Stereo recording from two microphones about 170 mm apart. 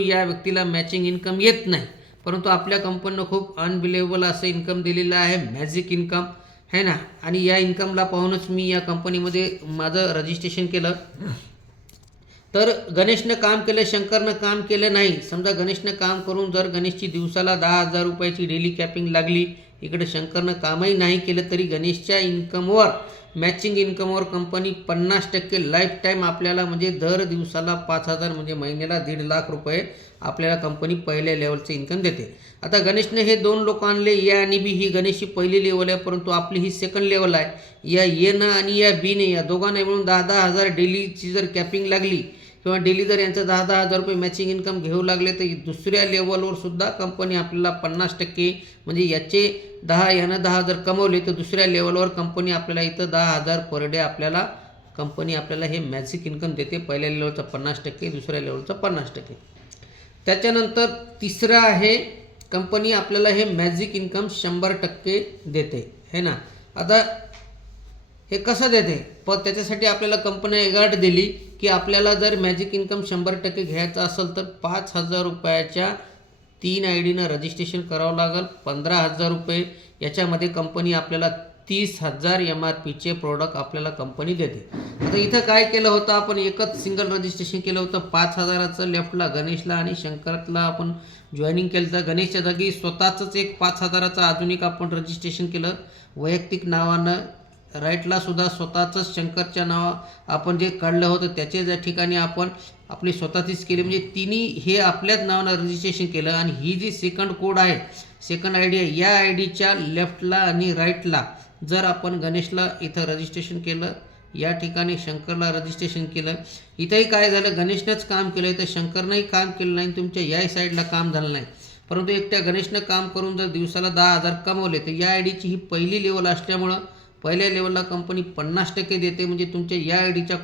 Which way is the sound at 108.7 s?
35° left (ahead or behind).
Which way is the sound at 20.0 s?
35° left (ahead or behind).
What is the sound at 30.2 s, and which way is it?
A man's voice, 30° left (ahead or behind).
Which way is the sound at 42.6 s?
30° left (ahead or behind).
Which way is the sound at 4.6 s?
30° left (ahead or behind).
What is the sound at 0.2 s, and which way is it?
Speech, 30° left (ahead or behind).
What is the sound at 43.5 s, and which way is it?
A man's voice, 30° left (ahead or behind).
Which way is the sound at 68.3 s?
30° left (ahead or behind).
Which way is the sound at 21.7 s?
35° left (ahead or behind).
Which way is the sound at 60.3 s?
30° left (ahead or behind).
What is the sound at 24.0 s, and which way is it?
A man's voice, 30° left (ahead or behind).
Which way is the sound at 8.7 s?
25° left (ahead or behind).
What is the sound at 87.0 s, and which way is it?
Speech, 30° left (ahead or behind).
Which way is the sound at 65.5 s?
35° left (ahead or behind).